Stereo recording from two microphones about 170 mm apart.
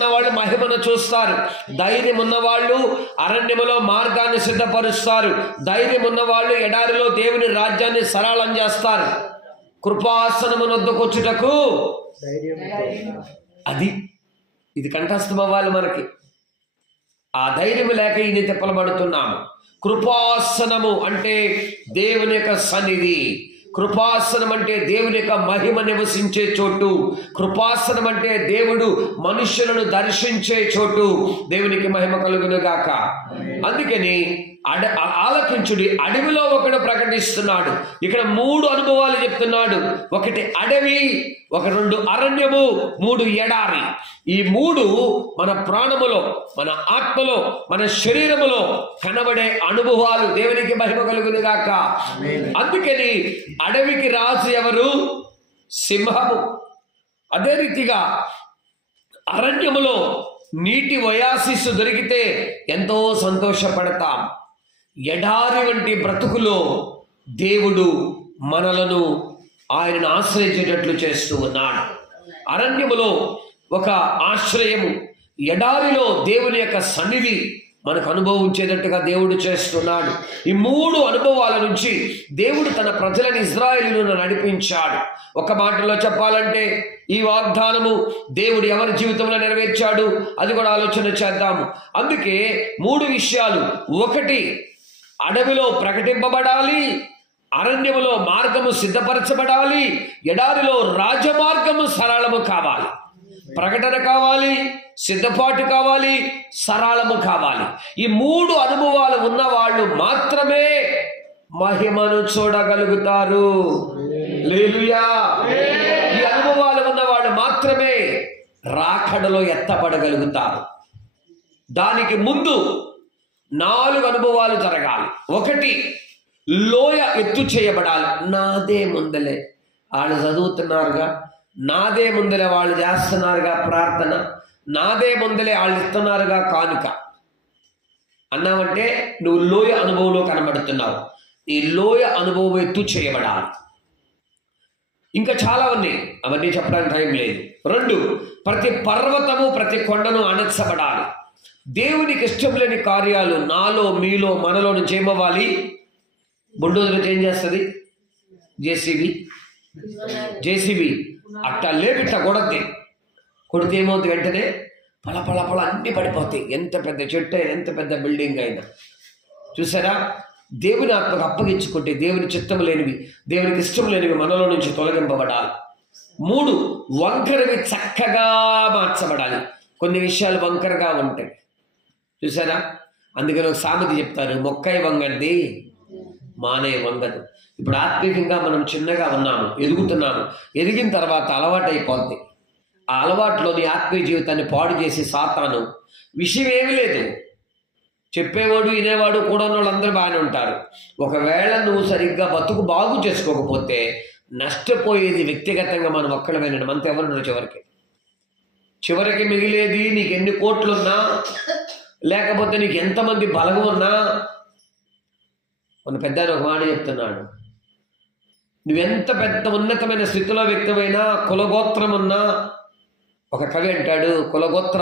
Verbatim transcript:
వాళ్ళు మహిమను చూస్తారు. ధైర్యం ఉన్నవాళ్ళు అరణ్యములో మార్గాన్ని సిద్ధపరుస్తారు. ధైర్యం ఉన్నవాళ్ళు ఎడారిలో దేవుని రాజ్యాన్ని సరళం చేస్తారు. కృపాసనమునొద్దకొచ్చుటకు అది ఇది కంఠస్థం అవ్వాలి మనకి. ఆ ధైర్యం లేక ఇది తిప్పలబడుతున్నాము. కృపాసనము అంటే దేవుని యొక్క సన్నిధి. కృపాసనం అంటే దేవుని యొక్క మహిమ నివసించే చోటు. కృపాసనం అంటే దేవుడు మనుషులను దర్శించే చోటు. దేవునికి మహిమ కలుగును గాక. అందుకని అడ ఆలకించుడి, అడవిలో ఒకడు ప్రకటిస్తున్నాడు. ఇక్కడ మూడు అనుభవాలు చెప్తున్నాడు. ఒకటి అడవి, ఒక రెండు అరణ్యము, మూడు ఎడారి. ఈ మూడు మన ప్రాణములో, మన ఆత్మలో, మన శరీరములో కనబడే అనుభవాలు. దేవునికి మహిమ కలుగును గాక. అందుకని అడవికి రాజు ఎవరు? సింహము. అదే రీతిగా అరణ్యములో నీటి వయాసిస్సు దొరికితే ఎంతో సంతోషపడతాం. ఎడారి వంటి బ్రతుకులో దేవుడు మనలను ఆయనను ఆశ్రయించేటట్లు చేస్తూ ఉన్నాడు. అరణ్యములో ఒక ఆశ్రయము, ఎడారిలో దేవుని యొక్క సన్నిధి మనకు అనుభవించేటట్టుగా దేవుడు చేస్తున్నాడు. ఈ మూడు అనుభవాల నుంచి దేవుడు తన ప్రజలను ఇశ్రాయేలును నడిపించాడు. ఒక మాటలో చెప్పాలంటే ఈ వాగ్దానము దేవుడు ఎవరి జీవితంలో నెరవేర్చాడు అది కూడా ఆలోచన చేద్దాము. అందుకే మూడు విషయాలు. ఒకటి, అడవిలో ప్రకటింపబడాలి, అరణ్యములో మార్గము సిద్ధపరచబడాలి, ఎడారిలో రాజమార్గము సరళము కావాలి. ప్రకటన కావాలి, సిద్ధపాటు కావాలి, సరళము కావాలి. ఈ మూడు అనుభవాలు ఉన్న వాళ్ళు మాత్రమే మహిమను చూడగలుగుతారు. హల్లెలూయా. ఈ అనుభవాలు ఉన్న వాళ్ళు మాత్రమే రాకడలో ఎత్తపడగలుగుతారు. దానికి ముందు నాలుగు అనుభవాలు జరగాలి. ఒకటి, లోయ ఎత్తు చేయబడాలి. నాదే ముందలే వాళ్ళు చదువుతున్నారుగా, నాదే ముందలే వాళ్ళు చేస్తున్నారుగా ప్రార్థన, నాదే ముందలే వాళ్ళు ఇస్తున్నారుగా కానుక అన్నామంటే నువ్వు లోయ అనుభవంలో కనబడుతున్నావు. ఈ లోయ అనుభవం ఎత్తు చేయబడాలి. ఇంకా చాలా ఉన్నాయి, అవన్నీ చెప్పడానికి టైం లేదు. రెండు, ప్రతి పర్వతము ప్రతి కొండను అణచబడాలి. దేవునికి ఇష్టం లేని కార్యాలు నాలో మీలో మనలో నుంచి ఏమవ్వాలి? బుల్డోజర్ ఏం చేస్తుంది? జేసీబీ జేసీబీ అట్ట లేపిట్ట కొడద్ది. కొడితే ఏమవుతుంది? వెంటనే పల పల పల అన్నీ పడిపోతాయి. ఎంత పెద్ద చెట్టు అయినా, ఎంత పెద్ద బిల్డింగ్ అయినా. చూసారా? దేవుని ఆత్మకు అప్పగించుకుంటే దేవుని చిత్తం లేనివి, దేవునికి ఇష్టం లేనివి మనలో నుంచి తొలగింపబడాలి. మూడు, వంకరవి చక్కగా మార్చబడాలి. కొన్ని విషయాలు వంకరగా ఉంటాయి, చూసారా? అందుకని ఒక సామెత చెప్తారు, మొక్కై వంగండి మానే వంగదు. ఇప్పుడు ఆత్మీయంగా మనం చిన్నగా ఉన్నాము, ఎదుగుతున్నాము. ఎదిగిన తర్వాత అలవాటు అయిపోద్ది. ఆ అలవాటులోని ఆత్మీయ జీవితాన్ని పాడు చేసి సాతాను, విషయం ఏమీ లేదు, చెప్పేవాడు వినేవాడు కూడా వాళ్ళందరూ బాగానే ఉంటారు. ఒకవేళ నువ్వు సరిగ్గా బతుకు బాగు చేసుకోకపోతే నష్టపోయేది వ్యక్తిగతంగా మనం ఒక్కడమేనండి. మనతో ఎవరున్నారు? చివరికి చివరికి మిగిలేది నీకు ఎన్ని కోట్లున్నా, లేకపోతే నీకు ఎంతమంది బలగం ఉన్నా. మన పెద్ద ఒక మాట చెప్తున్నాడు, నువ్వెంత పెద్ద ఉన్నతమైన స్థితిలో వ్యక్తమైనా, కులగోత్రం ఉన్నా, ఒక కవి అంటాడు, కులగోత్ర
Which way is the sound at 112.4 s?
35° left (ahead or behind).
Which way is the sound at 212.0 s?
40° left (ahead or behind).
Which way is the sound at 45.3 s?
40° left (ahead or behind).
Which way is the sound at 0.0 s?
40° left (ahead or behind).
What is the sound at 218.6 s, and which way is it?
A man's voice, 40° left (ahead or behind).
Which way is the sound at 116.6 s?
40° left (ahead or behind).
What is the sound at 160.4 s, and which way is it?
A man's voice, 40° left (ahead or behind).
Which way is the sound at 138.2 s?
40° left (ahead or behind).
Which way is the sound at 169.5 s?
40° left (ahead or behind).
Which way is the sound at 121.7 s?
45° left (ahead or behind).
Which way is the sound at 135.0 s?
40° left (ahead or behind).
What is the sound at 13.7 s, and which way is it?
A man's voice, 40° left (ahead or behind).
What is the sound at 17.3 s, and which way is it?
A man's voice, 40° left (ahead or behind).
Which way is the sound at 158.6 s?
40° left (ahead or behind).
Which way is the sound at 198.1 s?
40° left (ahead or behind).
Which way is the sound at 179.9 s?
40° left (ahead or behind).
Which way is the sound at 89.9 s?
40° left (ahead or behind).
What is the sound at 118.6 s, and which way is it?
A man's voice, 40° left (ahead or behind).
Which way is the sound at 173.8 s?
40° left (ahead or behind).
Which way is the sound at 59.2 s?
40° left (ahead or behind).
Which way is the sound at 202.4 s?
40° left (ahead or behind).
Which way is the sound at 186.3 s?
40° left (ahead or behind).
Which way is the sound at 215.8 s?
40° left (ahead or behind).